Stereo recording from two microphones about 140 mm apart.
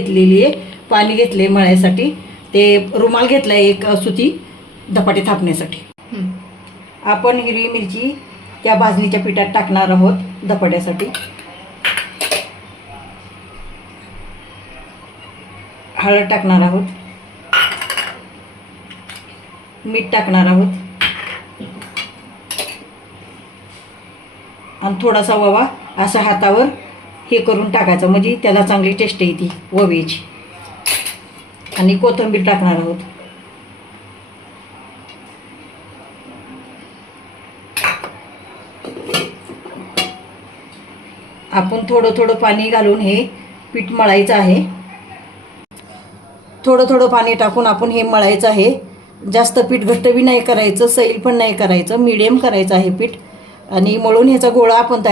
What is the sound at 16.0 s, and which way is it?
Speech, 40° left (ahead or behind).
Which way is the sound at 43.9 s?
70° left (ahead or behind).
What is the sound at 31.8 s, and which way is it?
A woman's voice, 50° left (ahead or behind).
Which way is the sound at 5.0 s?
90° left.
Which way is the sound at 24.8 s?
50° left (ahead or behind).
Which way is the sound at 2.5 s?
90° left.